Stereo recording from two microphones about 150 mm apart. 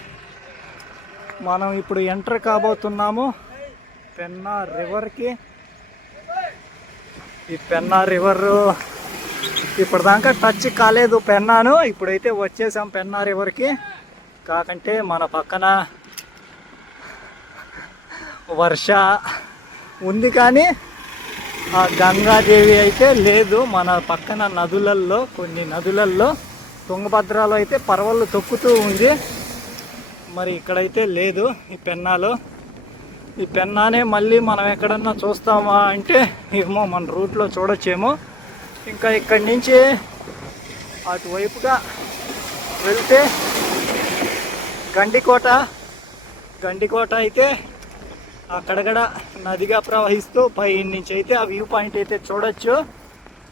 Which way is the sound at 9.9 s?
15° left (ahead or behind).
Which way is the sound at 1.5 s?
35° left (ahead or behind).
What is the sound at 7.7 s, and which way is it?
Speech, 5° right (ahead or behind).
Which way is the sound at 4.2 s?
15° right (ahead or behind).